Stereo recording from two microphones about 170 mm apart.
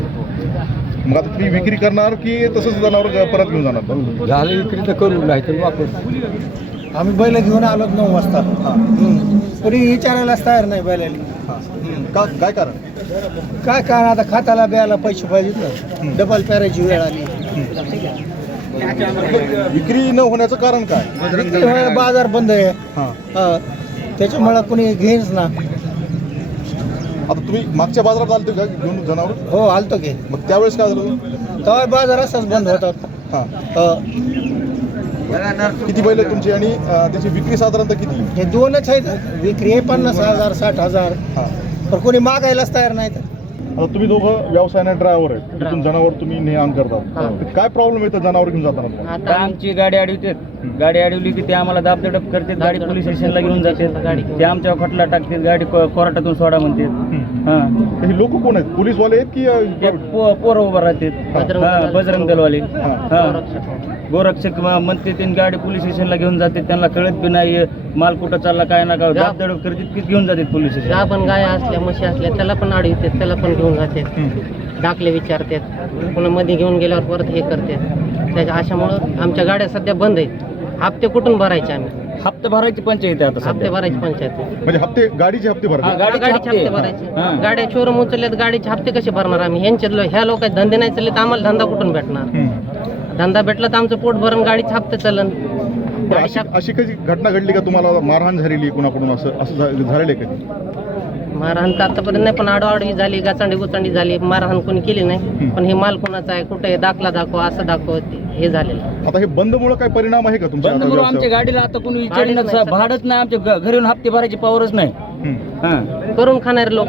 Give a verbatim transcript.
मग आता तुम्ही विक्री करणार की तसंच जनावर परत घेऊन जाणार? झालं विक्री तर करू, नाही तर वापस. आम्ही बैल घेऊन आलो नऊ वाजता, तरी विचारायलाच तयार नाही बैलाला. का काय कारण? काय कारण आता खाताला ब्याला पैसे पाहिजेत ना, डबल पेरायची वेळ आली. विक्री न होण्याचं कारण काय? बाजार बंद आहे, त्याच्यामुळे कोणी घेईनच ना. आता तुम्ही मागच्या बाजारात आलतो का घेऊन जनावर? हो आलतो की. मग त्यावेळेस काय झालं? तेव्हा बाजार असाच बंद होतात. हां, किती बैल तुमची आणि त्याची विक्री साधारणतः किती? हे दोनच आहेत. विक्री आहे पन्नास हजार साठ हजार. हां, पण कोणी मागायलाच तयार नाही. आता तुम्ही दोघं व्यवसायाने ड्रायव्हर आहेत, तिथून जनावर तुम्ही ने आण करतात, काय प्रॉब्लेम येतो जनावर घेऊन जाताना? आता आमची गाडी अडवतात, गाडी अडवली की ते आम्हाला दाबदडप करतात, गाडी पोलीस स्टेशनला घेऊन जातात, गाडी ते आमच्यावर खटला टाकतात, गाडी कोर्टातून सोडा म्हणतात. हां, हे लोक कोण आहेत? पोलीसवाले आहेत की पोरं उभं राहतात? बजरंग दलवाले. हां, गोरक्षक म्हणते त्यांनी गाडी पोलीस स्टेशनला घेऊन जाते, त्यांना कळत बी नाही माल कुठं चालला काय ना काय, दाबदडप करतात की घेऊन जातात पोलीस स्टेशन. आपण गाय असल्या म्हशी असल्या त्याला पण अडवतात, त्याला पण घेऊन जाते, दाखले विचारतात, पुन्हा मध्ये घेऊन गेल्यावर परत हे करतात. त्याच्या अशामुळं आमच्या गाड्या सध्या बंद आहेत. हप्ते कुठून भरायचे आम्ही? हप्ते भरायची पंचायत आहे आता. हप्ते भरायची पंचायत म्हणजे हप्ते गाडीचे हप्ते भरायचे, गाडीचे हप्ते भरायचे. गाड्या शोरूम उचलल्यात, गाडीचे हप्ते कसे भरणार आम्ही? ह्यांचे ह्या लोकांचे धंदे नाही चालले तर आम्हाला धंदा कुठून भेटणार? धंदा भेटला तर आमचं पोट भरून गाडीचे हप्ते चलन. अशी कधी घटना घडली का तुम्हाला मारहाण झालेली कुणाकडून? असं असं झालेलं कधी? मारहाण तर आतापर्यंत नाही, पण आडवाडवी झाली, गाचांडी गुचांडी झाली. मारहाण कोणी केली नाही, पण हे माल कोणाचा आहे, कुठे दाखला दाखव, असं दाखव, हे झालेलं. आता हे बंदमुळे काय परिणाम आहे का तुमच्या? बंदमुळे आमच्या गाडीला आता कोणी विचारलं, भाडच नाही, आमच्या घरी येऊन हप्ते भरायची पावरच नाही. करून खाणारे लोक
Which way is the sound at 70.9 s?
Centre (ahead or behind).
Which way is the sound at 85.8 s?
25° left (ahead or behind).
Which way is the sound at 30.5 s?
80° left.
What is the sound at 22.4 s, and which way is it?
Speech, 40° left (ahead or behind).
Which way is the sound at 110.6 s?
30° left (ahead or behind).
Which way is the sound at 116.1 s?
Centre (ahead or behind).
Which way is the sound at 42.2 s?
45° left (ahead or behind).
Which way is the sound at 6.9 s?
5° left (ahead or behind).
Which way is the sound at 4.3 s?
10° left (ahead or behind).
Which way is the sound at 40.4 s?
45° left (ahead or behind).